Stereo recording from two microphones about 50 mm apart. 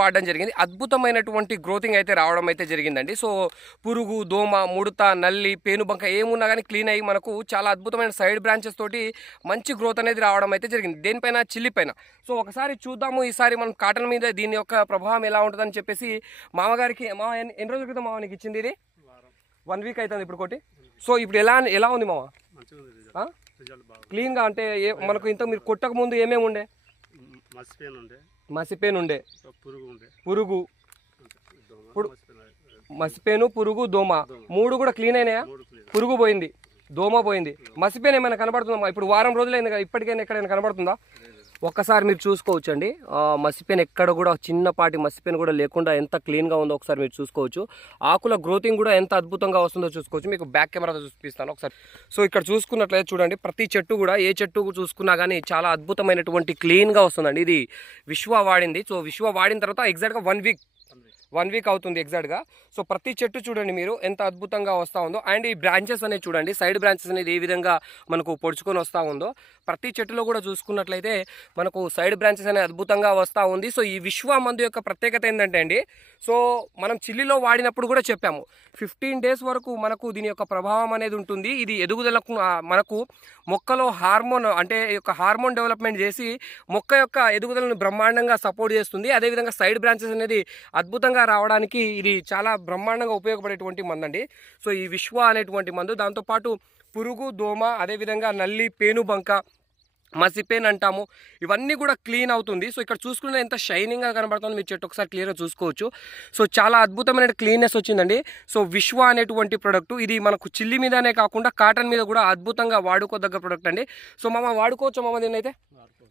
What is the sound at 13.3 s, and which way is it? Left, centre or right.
Speech, centre.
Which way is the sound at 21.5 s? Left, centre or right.
Right.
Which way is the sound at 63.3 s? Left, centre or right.
Left.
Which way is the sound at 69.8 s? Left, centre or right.
Left.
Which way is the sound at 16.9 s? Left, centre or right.
Centre.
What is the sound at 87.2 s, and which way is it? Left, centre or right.
Speech, left.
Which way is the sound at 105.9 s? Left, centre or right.
Left.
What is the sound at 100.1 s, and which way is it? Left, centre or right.
Speech, centre.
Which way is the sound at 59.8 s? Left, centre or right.
Left.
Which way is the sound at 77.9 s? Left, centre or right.
Centre.